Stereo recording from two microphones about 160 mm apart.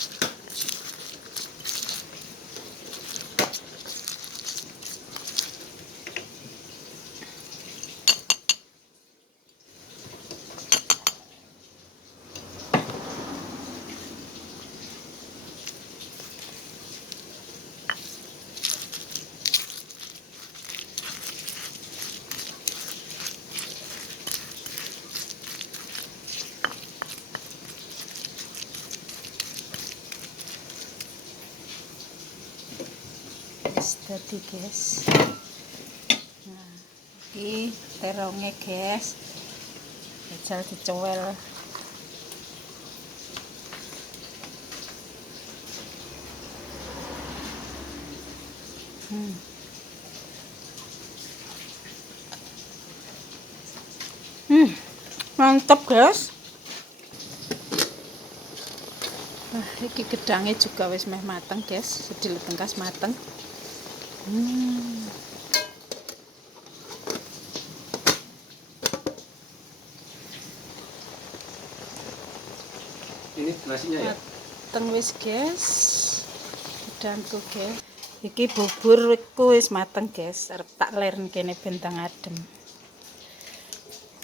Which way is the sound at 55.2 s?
10° right (ahead or behind).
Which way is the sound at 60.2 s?
20° right (ahead or behind).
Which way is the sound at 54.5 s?
Centre (ahead or behind).